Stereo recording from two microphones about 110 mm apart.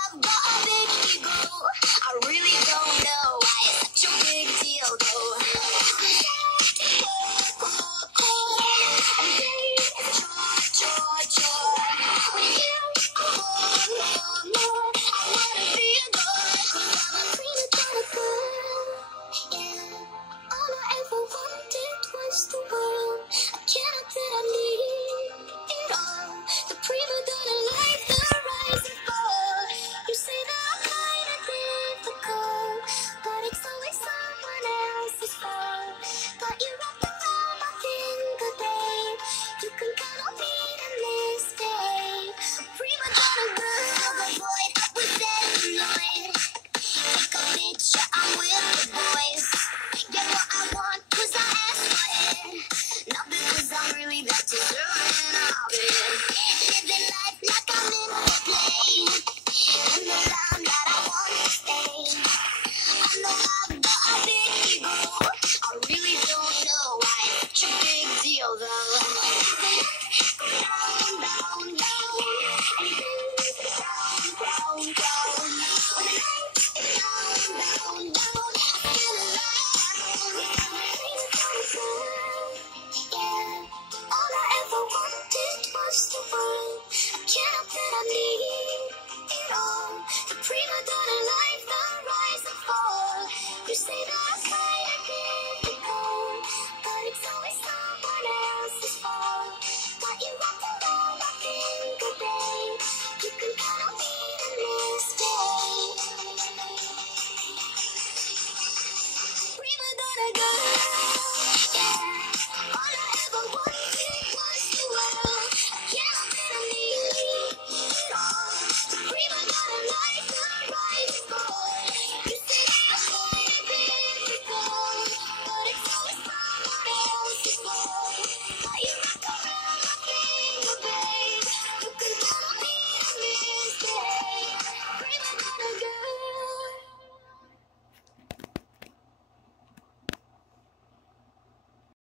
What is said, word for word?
I've got a big ego. I really don't know why it's such a big deal though.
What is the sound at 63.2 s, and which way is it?
Music, 75° right (ahead or behind).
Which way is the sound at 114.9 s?
55° right (ahead or behind).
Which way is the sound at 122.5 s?
40° right (ahead or behind).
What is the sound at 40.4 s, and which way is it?
Music, 30° right (ahead or behind).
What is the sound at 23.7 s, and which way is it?
Music, 55° right (ahead or behind).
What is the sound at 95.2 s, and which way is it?
Music, 60° right (ahead or behind).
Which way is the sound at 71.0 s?
60° right (ahead or behind).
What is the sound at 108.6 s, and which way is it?
Music, 55° right (ahead or behind).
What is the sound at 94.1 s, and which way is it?
Music, 55° right (ahead or behind).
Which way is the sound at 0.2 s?
45° right (ahead or behind).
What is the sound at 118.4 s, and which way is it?
Music, 60° right (ahead or behind).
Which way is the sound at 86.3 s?
50° right (ahead or behind).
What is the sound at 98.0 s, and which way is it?
Music, 55° right (ahead or behind).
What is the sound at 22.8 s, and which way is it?
Music, 50° right (ahead or behind).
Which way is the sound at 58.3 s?
50° right (ahead or behind).